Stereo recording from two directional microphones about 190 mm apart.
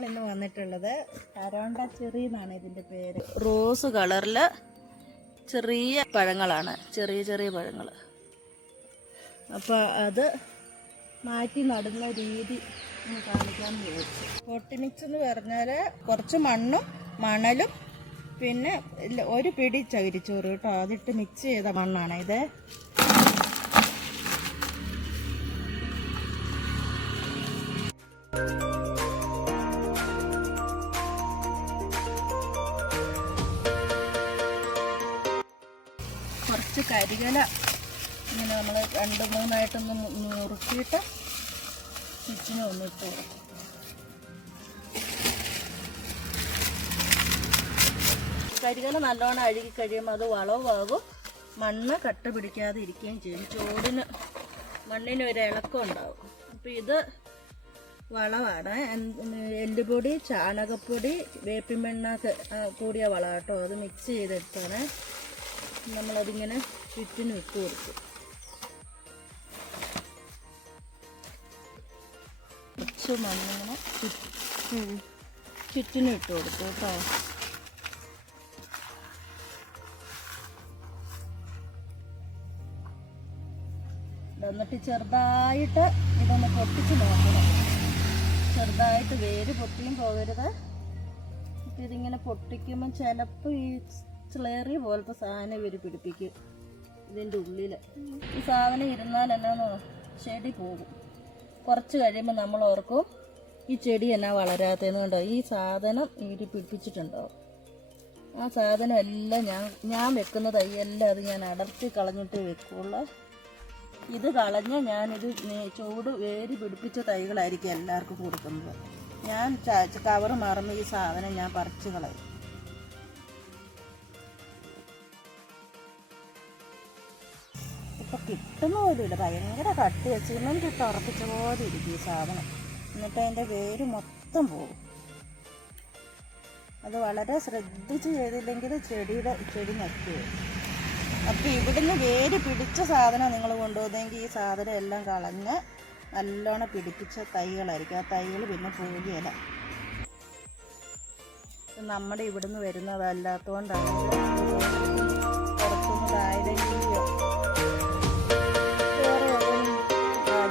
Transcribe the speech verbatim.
ഇന്ന് വന്നിട്ടുള്ളത് കരോണ്ട ചെറി എന്നാണ് ഇതിന്റെ പേര്. റോസ് കളറില് ചെറിയ പഴങ്ങളാണ്, ചെറിയ ചെറിയ പഴങ്ങൾ. അപ്പോൾ അത് മാറ്റി നടുന്ന രീതി കാണിക്കാൻ വിചാരിച്ചു. പോട്ടി മിക്സ് എന്ന് പറഞ്ഞാൽ കുറച്ച് മണ്ണും മണലും പിന്നെ ഒരു പിടി ചകിരിച്ചോറ് കേട്ടോ, അതിട്ട് മിക്സ് ചെയ്ത മണ്ണാണ് ഇത്. കുറച്ച് കരികല ഇങ്ങനെ നമ്മൾ രണ്ട് മൂന്നായിട്ടൊന്ന് നുറുക്കിയിട്ട് സ്റ്റിച്ചിനെ ഒന്നിട്ട് കരികല നല്ലോണം അഴുകി കഴിയുമ്പോൾ അത് വളവാകും, മണ്ണ് കട്ട പിടിക്കാതെ ഇരിക്കുകയും ചെയ്യും. ചോടിന് മണ്ണിന് ഒരു ഇളക്കം ഉണ്ടാവും. അപ്പോൾ ഇത് വളമാണ്. എല്ലുപൊടി, ചാണകപ്പൊടി, വേപ്പിമെണ്ണ കൂടിയ വളം കേട്ടോ, അത് മിക്സ് ചെയ്തെടുത്താണ് നമ്മളതിങ്ങനെ ചുറ്റിന് ഇട്ട് കൊടുക്കും. കുറച്ച് മണ്ണിങ്ങനെ ചുറ്റിനും ഇട്ട് കൊടുക്കും കേട്ടോ. എന്നിട്ട് ചെറുതായിട്ട് ഇതൊന്ന് പൊട്ടിച്ച് നോക്കണം. ചെറുതായിട്ട് വേര് പൊട്ടിയും പോകരുത്. അപ്പം ഇതിങ്ങനെ പൊട്ടിക്കുമ്പോൾ ചിലപ്പോൾ ഈ സ്ലേറി പോലത്തെ സാധനം ഇവർ പിടിപ്പിക്കും ഇതിൻ്റെ ഉള്ളിൽ. ഈ സാധനം ഇരുന്നാൽ എന്നാന്നോ ചെടി പോകും. കുറച്ച് കഴിയുമ്പോൾ നമ്മൾ ഓർക്കും ഈ ചെടി എന്നാ വളരാത്തതെന്ന് കണ്ടോ. ഈ സാധനം ഇവർ പിടിപ്പിച്ചിട്ടുണ്ടാവും. ആ സാധനം എല്ലാം ഞാൻ ഞാൻ വെക്കുന്ന തൈയെല്ലാം അത് ഞാൻ അടർത്തി കളഞ്ഞിട്ട് വെക്കുള്ളൂ. ഇത് കളഞ്ഞ് ഞാനിത് ചൂട് വേര് പിടിപ്പിച്ച തൈകളായിരിക്കും എല്ലാവർക്കും കൊടുക്കുന്നത്. ഞാൻ കവറ് മാറുമ്പോൾ ഈ സാധനം ഞാൻ പറിച്ച് കളയും. ഇപ്പം കിട്ടുന്ന പോലുമില്ല, ഭയങ്കര കട്ടി സിമെൻ്റ് ഇട്ട് ഉറപ്പിച്ച പോലെ ഇരിക്കും ഈ സാധനം. എന്നിട്ട് അതിൻ്റെ വേര് മൊത്തം പോകും. അത് വളരെ ശ്രദ്ധിച്ച് ചെയ്തില്ലെങ്കിൽ ചെടിയുടെ ചെടി നശിക്കും. അപ്പോൾ ഇവിടുന്ന് വേര് പിടിച്ച സാധനം നിങ്ങൾ കൊണ്ടുപോകുന്നെങ്കിൽ ഈ സാധനം എല്ലാം കളഞ്ഞ് നല്ലോണം പിടിപ്പിച്ച തൈകളായിരിക്കും. ആ തൈകൾ പിന്നെ പോവുകയില്ല. നമ്മുടെ ഇവിടുന്ന് വരുന്നതല്ലാത്തതുകൊണ്ടാണ് പുറത്തുനിന്ന് ആയതെങ്കിൽ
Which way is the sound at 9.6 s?
40° left (ahead or behind).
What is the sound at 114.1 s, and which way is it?
Speech, 15° left (ahead or behind).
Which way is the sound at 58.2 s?
60° left (ahead or behind).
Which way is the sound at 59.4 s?
45° left (ahead or behind).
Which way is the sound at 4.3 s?
Centre (ahead or behind).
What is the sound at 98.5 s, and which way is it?
Speech, 35° left (ahead or behind).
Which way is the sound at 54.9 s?
65° left (ahead or behind).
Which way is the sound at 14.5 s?
50° left (ahead or behind).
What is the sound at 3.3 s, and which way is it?
Speech, 45° left (ahead or behind).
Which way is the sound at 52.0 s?
60° left (ahead or behind).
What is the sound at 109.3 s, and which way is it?
Speech, 15° left (ahead or behind).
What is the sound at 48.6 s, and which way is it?
Speech, 30° left (ahead or behind).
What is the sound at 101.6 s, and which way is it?
Speech, 55° left (ahead or behind).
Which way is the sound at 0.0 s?
55° left (ahead or behind).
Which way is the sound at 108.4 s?
40° left (ahead or behind).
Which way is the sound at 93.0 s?
40° left (ahead or behind).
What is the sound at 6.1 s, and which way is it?
Speech, 15° left (ahead or behind).